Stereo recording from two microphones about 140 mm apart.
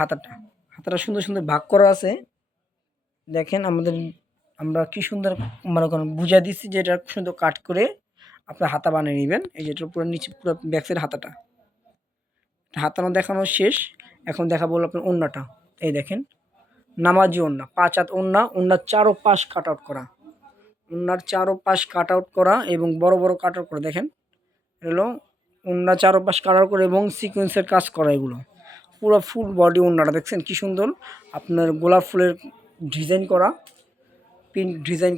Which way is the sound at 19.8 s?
5° right (ahead or behind).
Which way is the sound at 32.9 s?
40° right (ahead or behind).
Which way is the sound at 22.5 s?
30° right (ahead or behind).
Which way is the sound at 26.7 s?
30° right (ahead or behind).